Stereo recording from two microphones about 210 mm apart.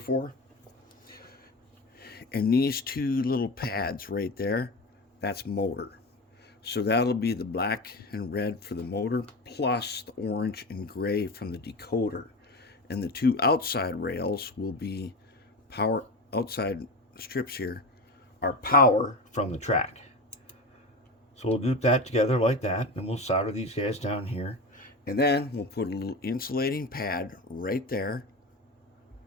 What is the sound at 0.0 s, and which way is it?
Speech, 45° left (ahead or behind).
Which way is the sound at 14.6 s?
50° left (ahead or behind).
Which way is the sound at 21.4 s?
30° left (ahead or behind).